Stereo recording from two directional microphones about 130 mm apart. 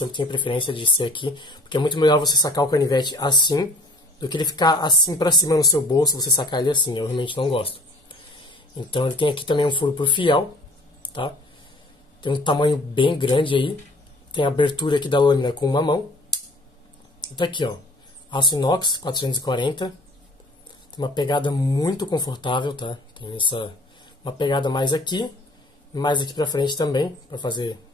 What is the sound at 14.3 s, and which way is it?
Speech, 40° left (ahead or behind).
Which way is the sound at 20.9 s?
35° left (ahead or behind).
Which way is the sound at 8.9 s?
40° left (ahead or behind).